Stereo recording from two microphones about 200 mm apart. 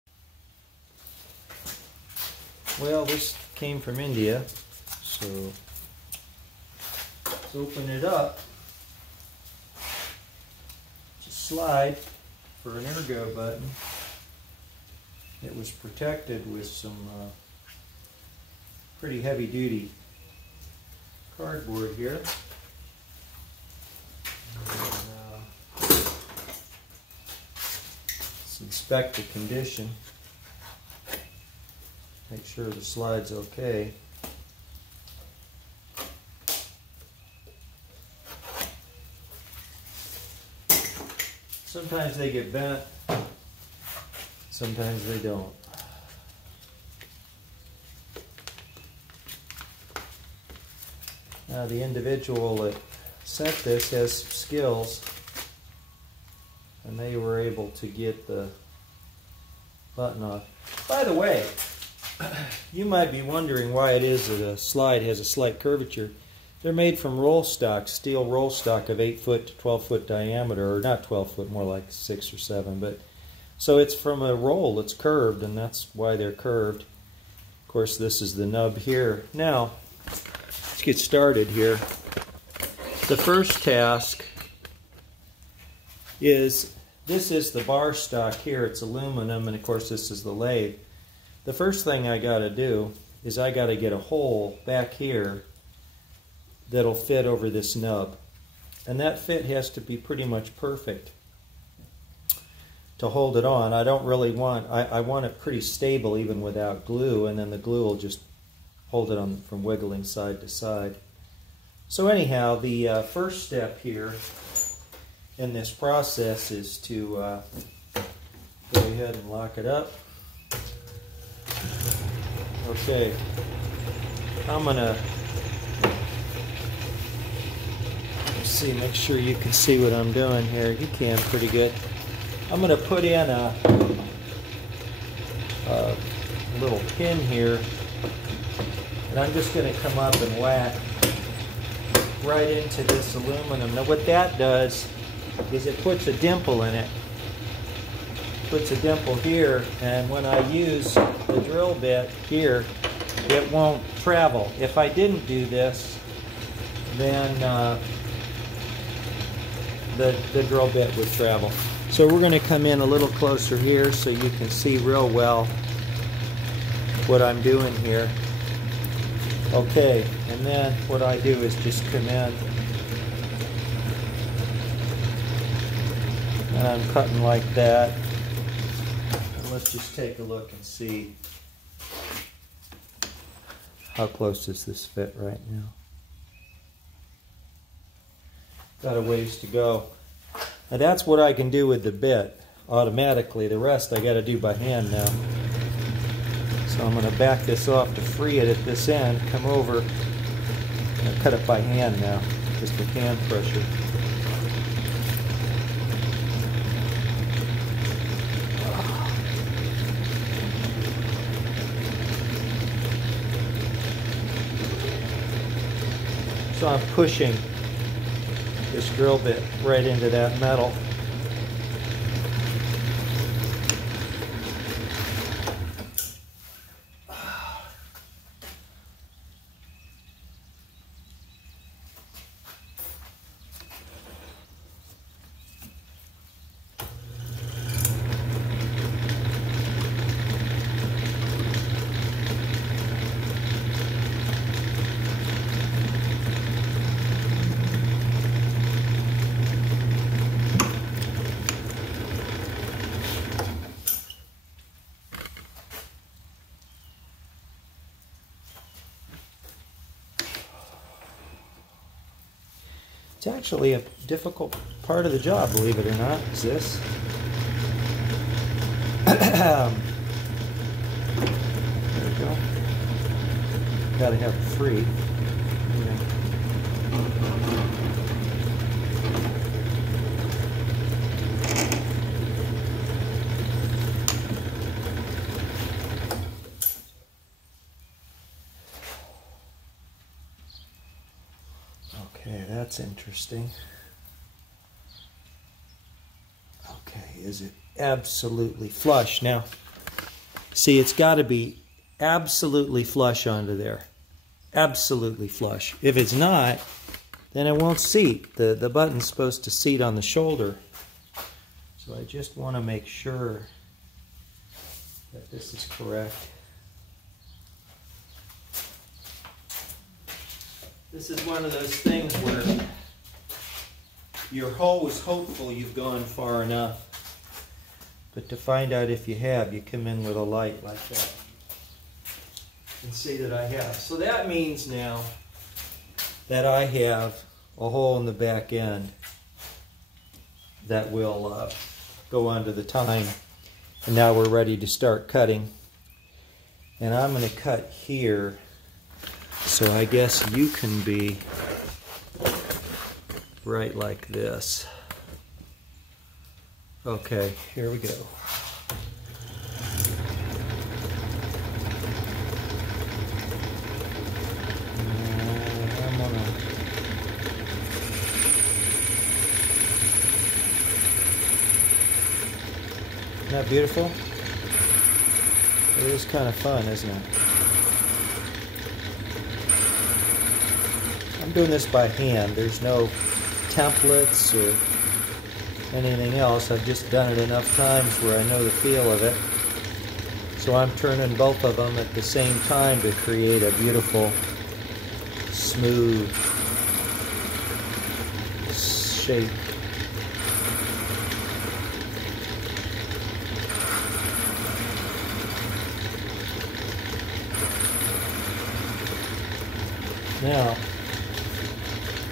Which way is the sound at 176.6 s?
10° left (ahead or behind).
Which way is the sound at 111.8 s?
20° left (ahead or behind).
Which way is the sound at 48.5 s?
5° left (ahead or behind).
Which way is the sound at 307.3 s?
20° left (ahead or behind).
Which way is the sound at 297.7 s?
20° left (ahead or behind).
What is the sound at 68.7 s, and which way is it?
Speech, 25° left (ahead or behind).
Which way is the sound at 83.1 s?
10° left (ahead or behind).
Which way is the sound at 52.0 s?
15° left (ahead or behind).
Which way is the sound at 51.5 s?
10° left (ahead or behind).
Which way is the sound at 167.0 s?
15° left (ahead or behind).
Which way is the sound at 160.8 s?
30° left (ahead or behind).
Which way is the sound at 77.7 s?
25° left (ahead or behind).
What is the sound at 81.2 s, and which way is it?
Speech, 15° left (ahead or behind).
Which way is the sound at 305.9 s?
35° left (ahead or behind).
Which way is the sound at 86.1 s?
45° left (ahead or behind).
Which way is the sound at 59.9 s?
15° left (ahead or behind).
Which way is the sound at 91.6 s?
20° left (ahead or behind).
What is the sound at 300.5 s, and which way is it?
Speech, 30° left (ahead or behind).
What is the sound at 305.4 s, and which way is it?
Speech, 50° left (ahead or behind).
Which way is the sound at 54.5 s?
15° left (ahead or behind).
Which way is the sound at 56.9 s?
20° left (ahead or behind).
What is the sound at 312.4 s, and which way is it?
Speech, 5° left (ahead or behind).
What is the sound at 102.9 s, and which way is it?
Speech, 20° left (ahead or behind).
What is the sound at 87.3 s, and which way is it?
Speech, 25° left (ahead or behind).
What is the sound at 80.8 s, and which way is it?
Speech, 40° left (ahead or behind).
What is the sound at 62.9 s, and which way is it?
Speech, 20° left (ahead or behind).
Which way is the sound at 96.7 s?
25° left (ahead or behind).